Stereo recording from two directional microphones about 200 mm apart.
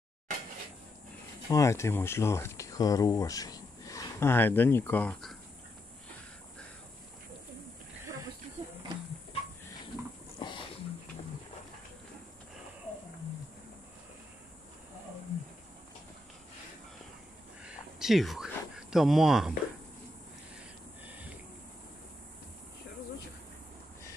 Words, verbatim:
Ай ты мой сладкий, хороший. Ай, да никак. Тихо, там мама.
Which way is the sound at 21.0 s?
5° right (ahead or behind).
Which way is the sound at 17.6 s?
5° right (ahead or behind).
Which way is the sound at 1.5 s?
15° left (ahead or behind).